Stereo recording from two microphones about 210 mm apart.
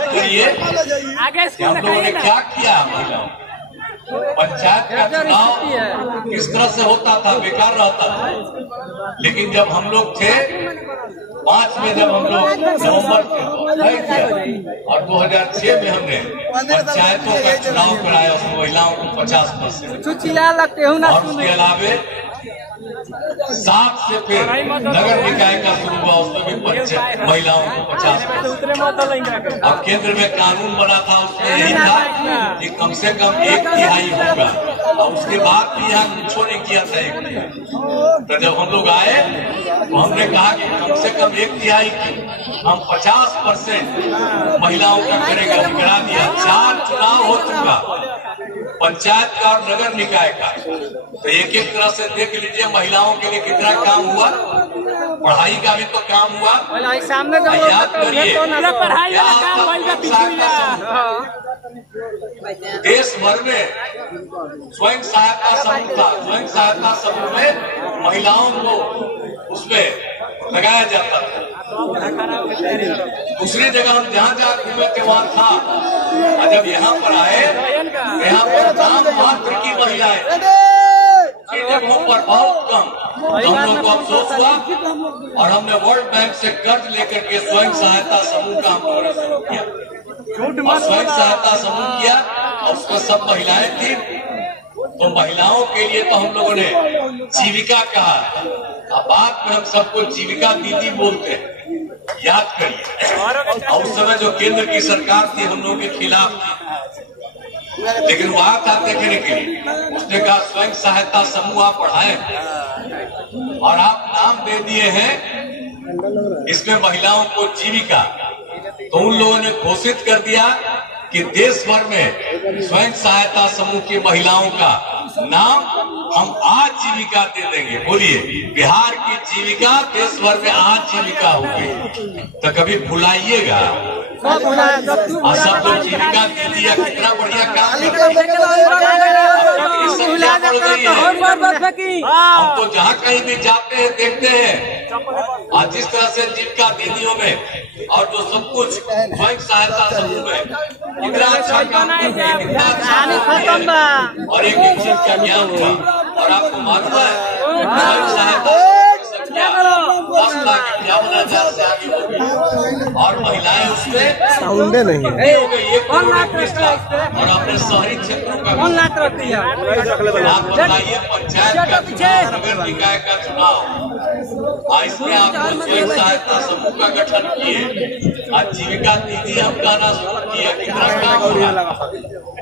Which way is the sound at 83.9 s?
40° left (ahead or behind).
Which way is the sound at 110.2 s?
40° left (ahead or behind).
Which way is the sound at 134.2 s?
15° right (ahead or behind).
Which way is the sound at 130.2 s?
40° left (ahead or behind).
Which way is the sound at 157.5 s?
5° right (ahead or behind).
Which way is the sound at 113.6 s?
40° left (ahead or behind).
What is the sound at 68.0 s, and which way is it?
Speech, 40° left (ahead or behind).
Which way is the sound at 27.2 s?
40° left (ahead or behind).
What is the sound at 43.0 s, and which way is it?
A man's voice, 40° left (ahead or behind).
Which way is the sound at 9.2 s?
40° left (ahead or behind).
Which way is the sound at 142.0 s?
10° right (ahead or behind).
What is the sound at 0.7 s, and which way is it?
Speech, 20° right (ahead or behind).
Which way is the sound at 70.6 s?
40° left (ahead or behind).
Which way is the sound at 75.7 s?
35° right (ahead or behind).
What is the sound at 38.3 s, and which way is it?
A man's voice, 40° left (ahead or behind).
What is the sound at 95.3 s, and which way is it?
A man's voice, 40° left (ahead or behind).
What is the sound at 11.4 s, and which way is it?
A man's voice, 40° left (ahead or behind).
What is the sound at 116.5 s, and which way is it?
A man's voice, 40° left (ahead or behind).